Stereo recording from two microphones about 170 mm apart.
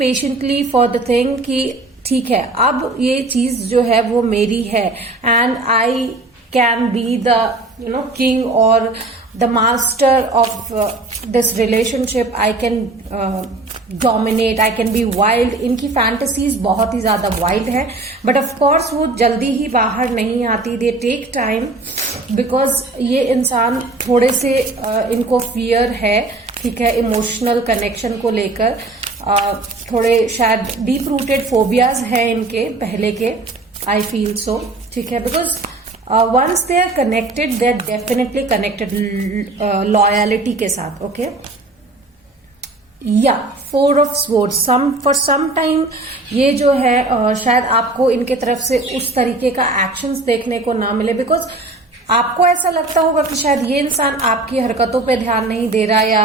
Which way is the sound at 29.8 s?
50° right (ahead or behind).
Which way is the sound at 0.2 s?
35° right (ahead or behind).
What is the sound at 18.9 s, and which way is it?
A woman's voice, 40° right (ahead or behind).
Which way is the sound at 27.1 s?
35° right (ahead or behind).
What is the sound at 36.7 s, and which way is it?
A woman's voice, 35° right (ahead or behind).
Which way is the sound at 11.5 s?
40° right (ahead or behind).